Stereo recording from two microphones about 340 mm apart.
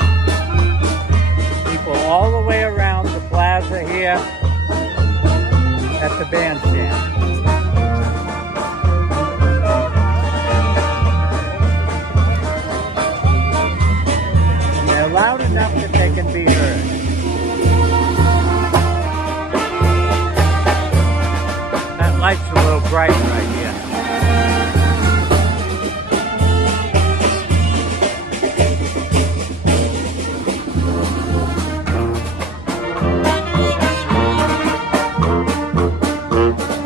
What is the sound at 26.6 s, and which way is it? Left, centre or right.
Music, right.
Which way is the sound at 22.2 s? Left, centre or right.
Centre.